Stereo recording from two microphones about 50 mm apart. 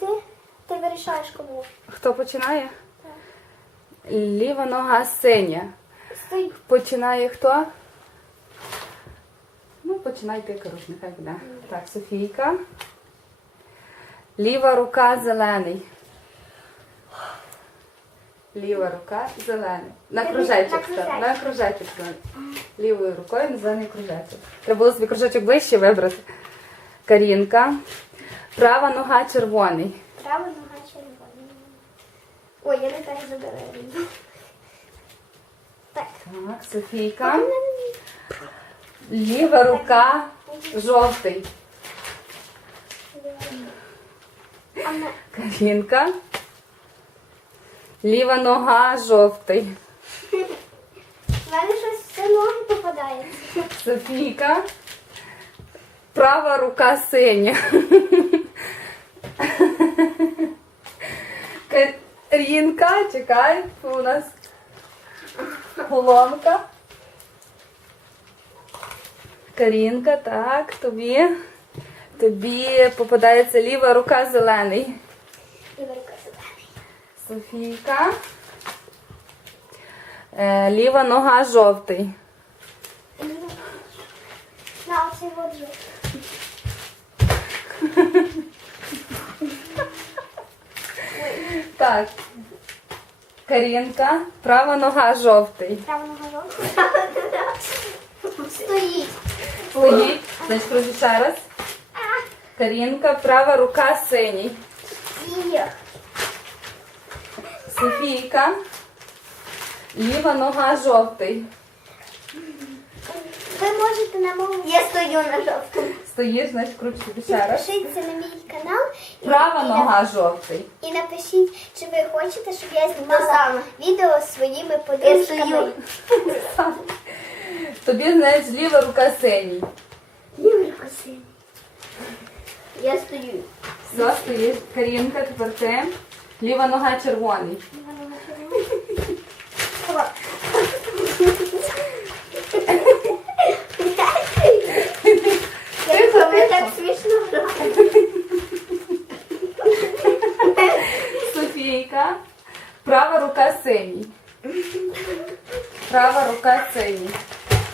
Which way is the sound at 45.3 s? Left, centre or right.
Left.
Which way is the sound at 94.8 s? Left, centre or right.
Left.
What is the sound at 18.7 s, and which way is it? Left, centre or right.
A woman's voice, left.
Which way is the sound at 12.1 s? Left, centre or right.
Left.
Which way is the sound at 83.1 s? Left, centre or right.
Centre.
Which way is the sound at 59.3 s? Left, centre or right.
Left.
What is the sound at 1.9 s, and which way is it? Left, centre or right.
Speech, left.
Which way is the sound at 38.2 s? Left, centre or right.
Centre.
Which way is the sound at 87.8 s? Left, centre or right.
Left.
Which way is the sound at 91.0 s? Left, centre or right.
Left.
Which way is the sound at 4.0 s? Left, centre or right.
Left.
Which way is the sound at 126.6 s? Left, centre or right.
Left.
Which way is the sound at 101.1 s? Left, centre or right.
Left.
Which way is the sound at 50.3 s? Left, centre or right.
Right.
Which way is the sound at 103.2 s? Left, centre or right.
Left.